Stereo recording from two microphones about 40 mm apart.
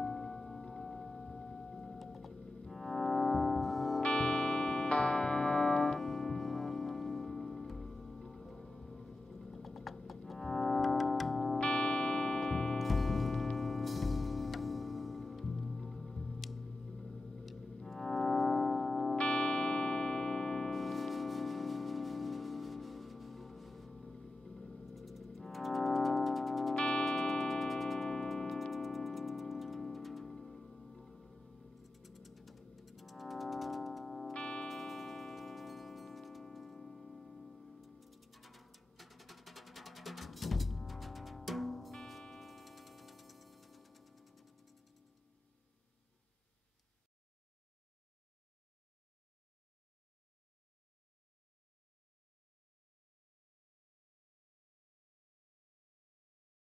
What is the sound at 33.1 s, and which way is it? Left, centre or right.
Music, centre.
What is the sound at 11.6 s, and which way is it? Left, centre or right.
Music, left.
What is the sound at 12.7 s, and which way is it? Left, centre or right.
Music, centre.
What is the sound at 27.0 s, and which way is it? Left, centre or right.
Music, centre.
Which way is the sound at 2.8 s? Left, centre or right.
Centre.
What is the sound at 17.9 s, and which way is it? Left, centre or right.
Music, centre.